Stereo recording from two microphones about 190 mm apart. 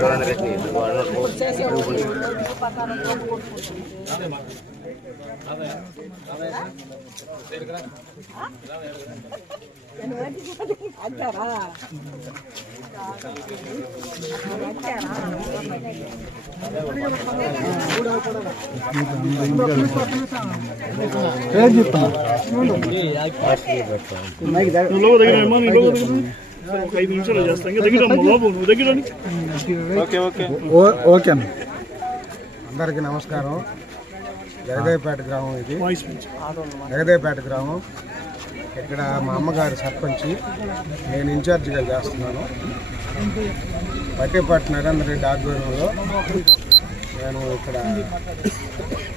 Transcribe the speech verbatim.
ఐదు నిమిషాలు చేస్తాం బాబు నువ్వు దగ్గర ఓకే అందరికీ నమస్కారం. జగదేవపేట గ్రామం, ఇది జగదేవపేట గ్రామం. ఇక్కడ మా అమ్మగారు సర్పంచి, నేను ఇన్ఛార్జిగా చేస్తున్నాను. పట్టేపాటి నరేంద్ర రెడ్డి ఆధ్వర్యంలో నేను ఇక్కడ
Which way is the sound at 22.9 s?
25° left (ahead or behind).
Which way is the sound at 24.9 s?
50° right (ahead or behind).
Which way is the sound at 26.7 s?
50° right (ahead or behind).